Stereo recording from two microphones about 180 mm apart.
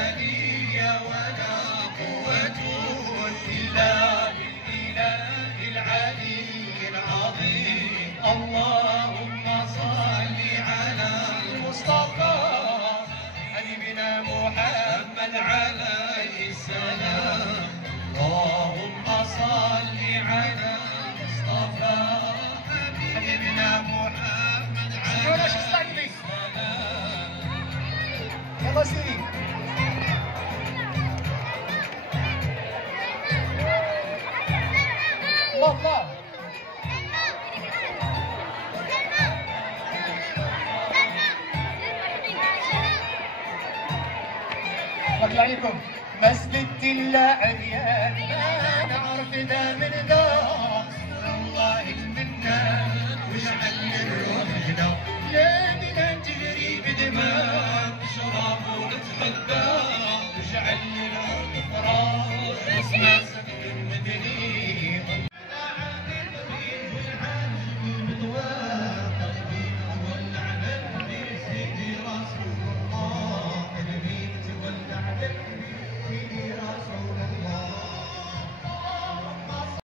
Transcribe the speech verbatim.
اللهم صل على المصطفى حبيبنا محمد عليه السلام. اللهم صل على المصطفى حبيبنا محمد عليه السلام. يلا سيدي الله الله عليكم. مسجد الله عريان ما نعرف ذا من ذا الله المنان واجعل الروح هنا يا منا تجري بدماء نشرب ونتغدى واجعل الروح فراغ اسمع سبت المدني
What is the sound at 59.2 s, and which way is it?
Music, 70° left (ahead or behind).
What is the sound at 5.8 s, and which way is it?
Music, 80° left.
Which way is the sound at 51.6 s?
60° left (ahead or behind).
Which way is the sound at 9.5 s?
80° left.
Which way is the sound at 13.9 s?
70° left (ahead or behind).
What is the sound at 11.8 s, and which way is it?
Music, 80° left.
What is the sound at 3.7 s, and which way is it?
Music, 70° left (ahead or behind).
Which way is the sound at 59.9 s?
75° left (ahead or behind).